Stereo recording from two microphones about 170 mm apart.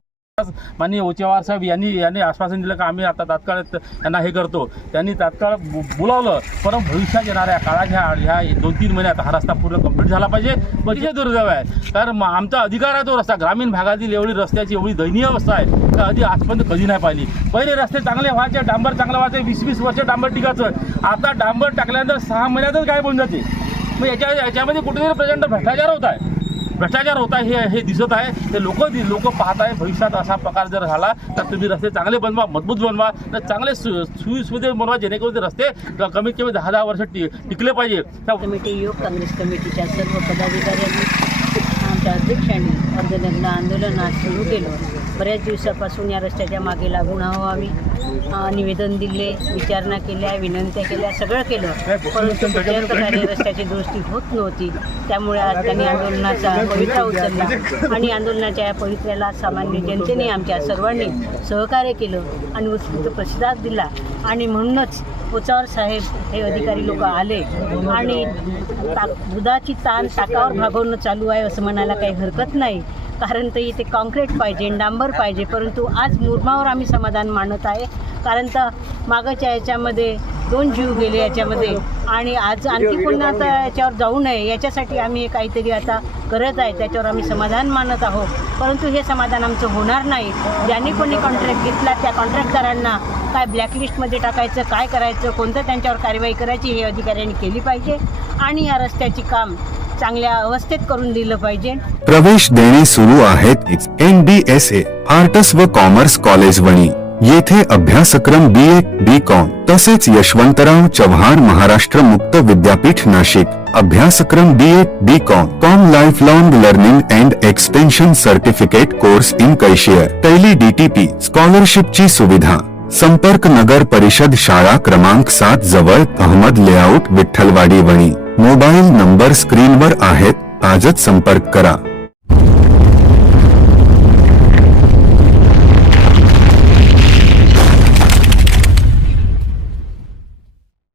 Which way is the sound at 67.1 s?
45° right (ahead or behind).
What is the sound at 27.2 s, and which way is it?
Speech, centre (ahead or behind).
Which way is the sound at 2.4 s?
25° right (ahead or behind).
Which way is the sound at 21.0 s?
20° right (ahead or behind).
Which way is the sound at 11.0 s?
5° left (ahead or behind).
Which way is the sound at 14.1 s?
5° left (ahead or behind).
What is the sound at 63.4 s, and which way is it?
Speech, 40° right (ahead or behind).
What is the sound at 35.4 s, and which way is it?
Speech, 25° right (ahead or behind).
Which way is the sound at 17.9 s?
10° left (ahead or behind).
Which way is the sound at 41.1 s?
60° right (ahead or behind).